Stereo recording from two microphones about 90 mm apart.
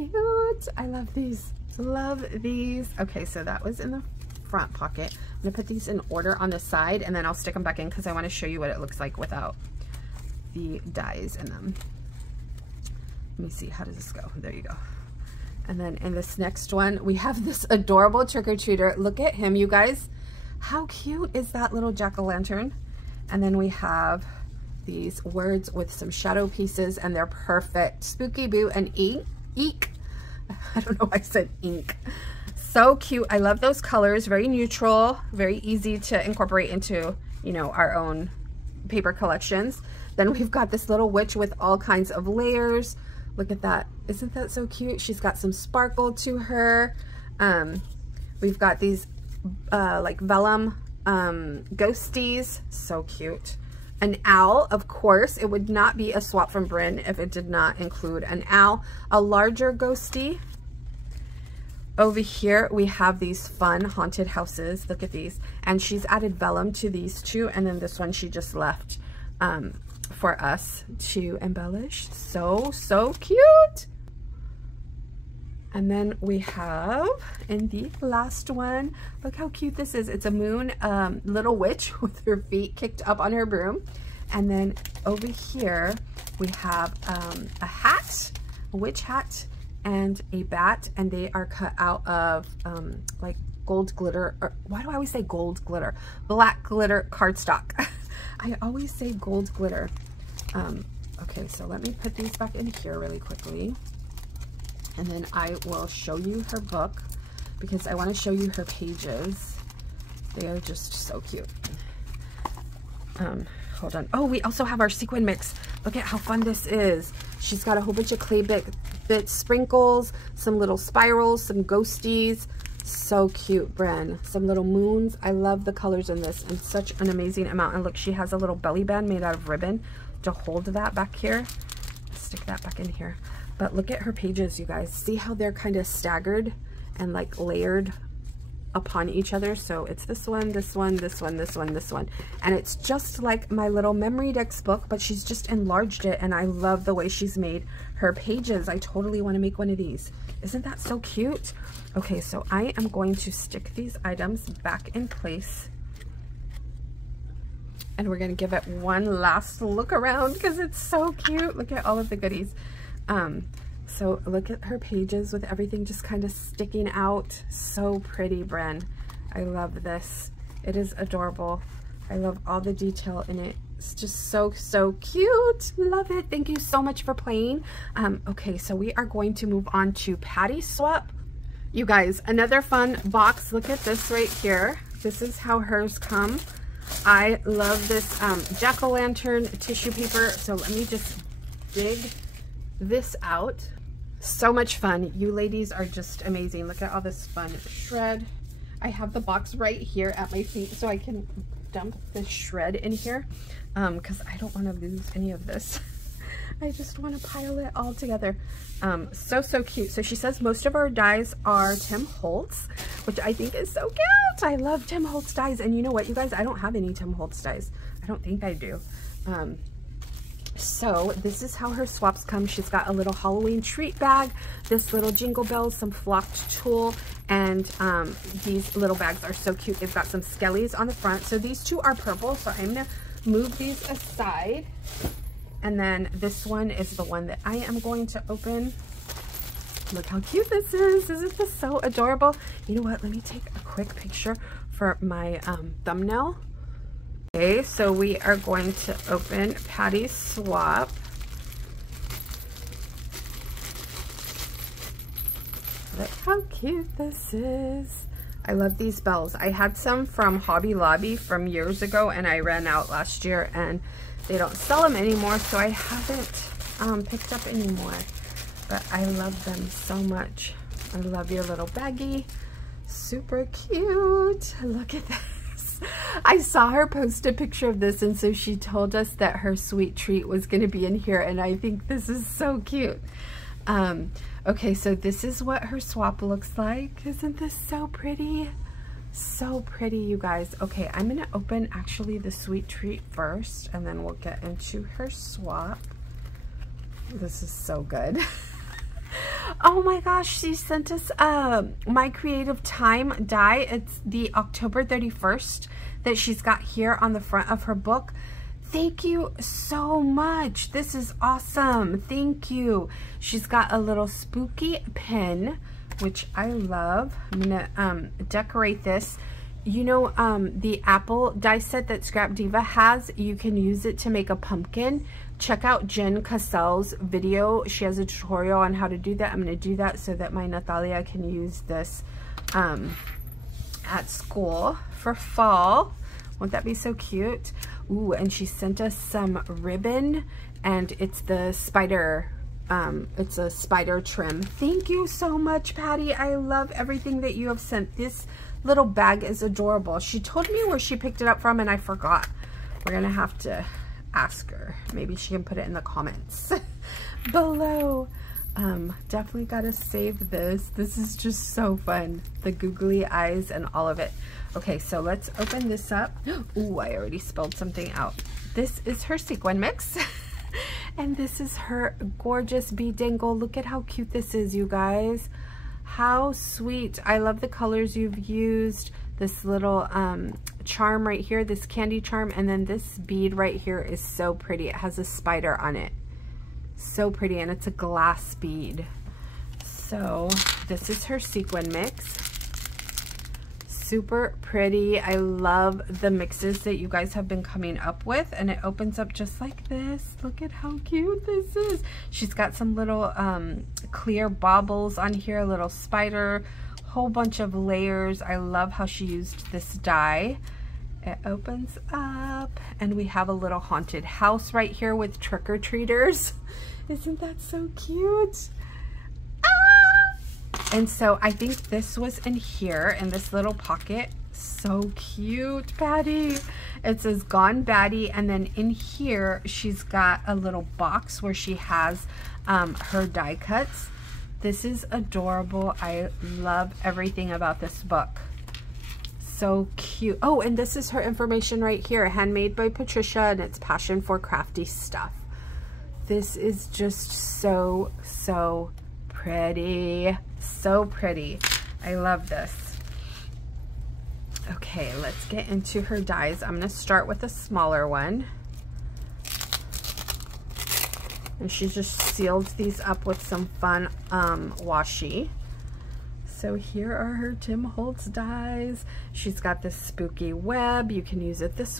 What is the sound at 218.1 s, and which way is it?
Speech, 20° right (ahead or behind).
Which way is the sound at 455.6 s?
30° right (ahead or behind).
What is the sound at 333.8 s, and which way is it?
Speech, 25° right (ahead or behind).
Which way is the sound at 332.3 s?
45° right (ahead or behind).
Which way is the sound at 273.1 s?
35° right (ahead or behind).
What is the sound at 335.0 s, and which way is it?
Speech, 10° right (ahead or behind).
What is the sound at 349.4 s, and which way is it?
Speech, 40° right (ahead or behind).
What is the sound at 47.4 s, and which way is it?
Speech, 40° right (ahead or behind).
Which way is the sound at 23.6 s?
40° right (ahead or behind).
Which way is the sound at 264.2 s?
25° right (ahead or behind).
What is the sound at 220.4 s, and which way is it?
Speech, 80° right.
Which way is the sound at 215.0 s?
15° right (ahead or behind).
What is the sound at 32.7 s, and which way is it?
Speech, centre (ahead or behind).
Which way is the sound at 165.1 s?
30° right (ahead or behind).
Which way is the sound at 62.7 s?
15° right (ahead or behind).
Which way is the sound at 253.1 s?
5° right (ahead or behind).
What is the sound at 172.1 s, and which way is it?
A woman's voice, 30° right (ahead or behind).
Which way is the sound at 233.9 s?
30° right (ahead or behind).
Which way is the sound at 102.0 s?
25° right (ahead or behind).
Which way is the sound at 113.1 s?
5° right (ahead or behind).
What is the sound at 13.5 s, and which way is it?
Speech, 35° right (ahead or behind).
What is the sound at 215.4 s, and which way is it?
Speech, 30° right (ahead or behind).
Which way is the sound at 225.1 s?
25° right (ahead or behind).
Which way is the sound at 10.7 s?
30° right (ahead or behind).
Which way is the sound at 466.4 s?
25° right (ahead or behind).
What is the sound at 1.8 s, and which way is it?
Speech, 20° right (ahead or behind).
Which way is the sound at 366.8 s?
15° right (ahead or behind).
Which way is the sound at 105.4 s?
35° right (ahead or behind).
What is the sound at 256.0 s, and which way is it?
Speech, 25° right (ahead or behind).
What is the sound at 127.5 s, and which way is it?
A woman's voice, 15° right (ahead or behind).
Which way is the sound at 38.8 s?
15° right (ahead or behind).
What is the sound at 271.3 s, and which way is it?
Sanding, 15° right (ahead or behind).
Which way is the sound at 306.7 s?
25° right (ahead or behind).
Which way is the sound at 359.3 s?
35° right (ahead or behind).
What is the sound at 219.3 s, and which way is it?
Speech, 55° right (ahead or behind).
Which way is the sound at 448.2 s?
20° right (ahead or behind).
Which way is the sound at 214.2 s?
5° left (ahead or behind).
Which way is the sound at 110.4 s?
45° right (ahead or behind).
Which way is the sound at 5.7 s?
50° right (ahead or behind).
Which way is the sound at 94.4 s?
45° right (ahead or behind).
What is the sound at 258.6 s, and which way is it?
Speech, 40° right (ahead or behind).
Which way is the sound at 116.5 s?
20° right (ahead or behind).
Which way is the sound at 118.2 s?
40° right (ahead or behind).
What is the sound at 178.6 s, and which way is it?
Speech, centre (ahead or behind).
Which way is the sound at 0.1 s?
35° right (ahead or behind).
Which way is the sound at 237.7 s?
30° right (ahead or behind).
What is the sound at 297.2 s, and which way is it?
Speech, 35° right (ahead or behind).